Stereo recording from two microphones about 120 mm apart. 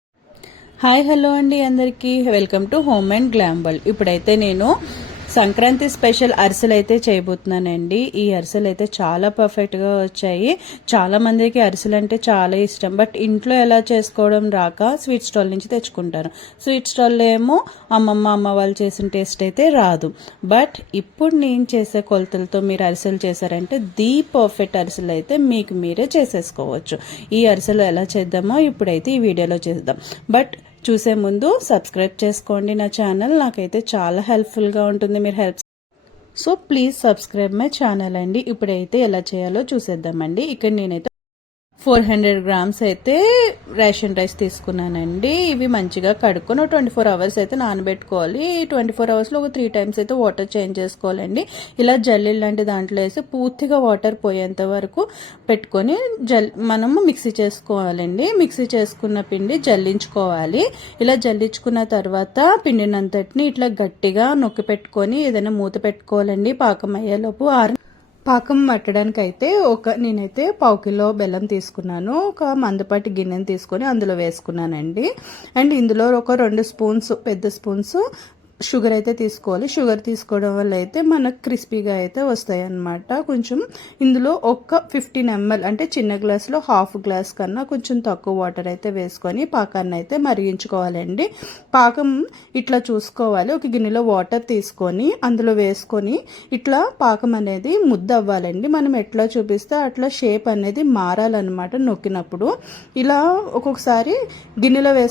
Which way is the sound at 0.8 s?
50° left (ahead or behind).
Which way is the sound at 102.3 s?
20° left (ahead or behind).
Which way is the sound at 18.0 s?
45° left (ahead or behind).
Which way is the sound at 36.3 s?
50° left (ahead or behind).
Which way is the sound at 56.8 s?
25° left (ahead or behind).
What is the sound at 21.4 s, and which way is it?
A woman's voice, 60° left (ahead or behind).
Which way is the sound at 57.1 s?
40° left (ahead or behind).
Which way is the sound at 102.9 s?
30° left (ahead or behind).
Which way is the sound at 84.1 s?
30° left (ahead or behind).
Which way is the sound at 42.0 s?
50° left (ahead or behind).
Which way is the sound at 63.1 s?
40° left (ahead or behind).